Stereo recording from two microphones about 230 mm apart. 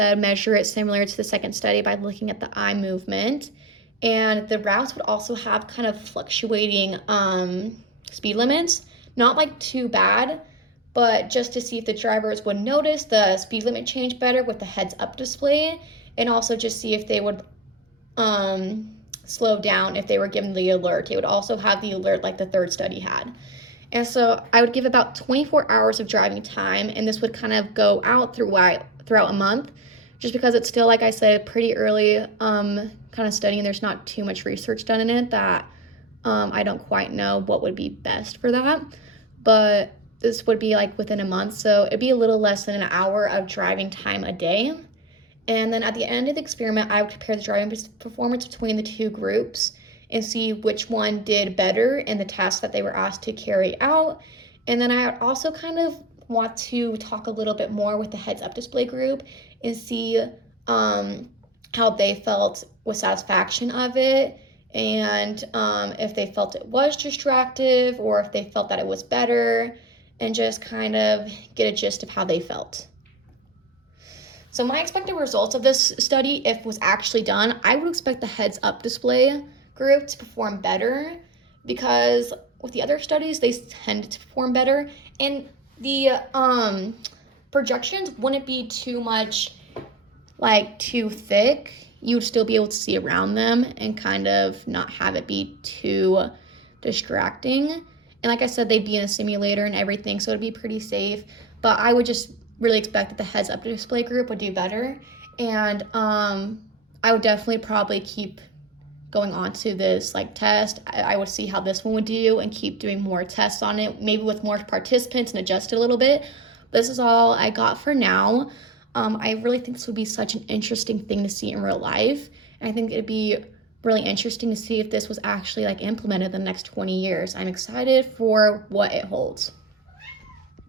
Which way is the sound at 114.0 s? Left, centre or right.
Right.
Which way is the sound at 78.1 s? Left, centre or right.
Right.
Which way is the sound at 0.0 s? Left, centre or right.
Right.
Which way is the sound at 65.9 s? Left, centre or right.
Centre.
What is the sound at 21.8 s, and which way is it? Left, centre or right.
Speech, centre.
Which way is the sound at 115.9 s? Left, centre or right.
Right.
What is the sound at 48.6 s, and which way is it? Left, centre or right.
Speech, centre.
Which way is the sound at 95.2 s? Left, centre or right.
Right.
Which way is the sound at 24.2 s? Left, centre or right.
Right.